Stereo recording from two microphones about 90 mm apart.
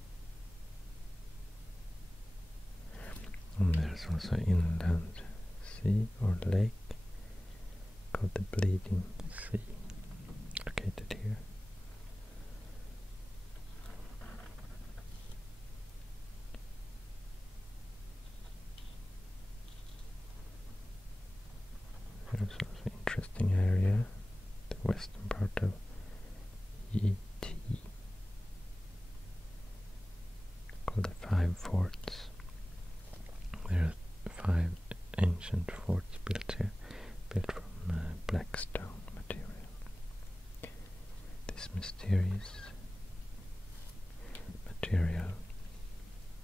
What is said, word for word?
And there's also inland sea or lake called the Bleeding Sea, located here. There's also an interesting area, the western part of Yi Ti, called the Five Forts. There are five ancient forts built here, built from uh, black stone material. This mysterious material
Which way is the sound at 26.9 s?
10° left (ahead or behind).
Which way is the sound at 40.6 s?
25° left (ahead or behind).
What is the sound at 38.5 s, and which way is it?
Whispering, 15° left (ahead or behind).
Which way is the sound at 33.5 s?
10° right (ahead or behind).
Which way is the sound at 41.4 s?
10° left (ahead or behind).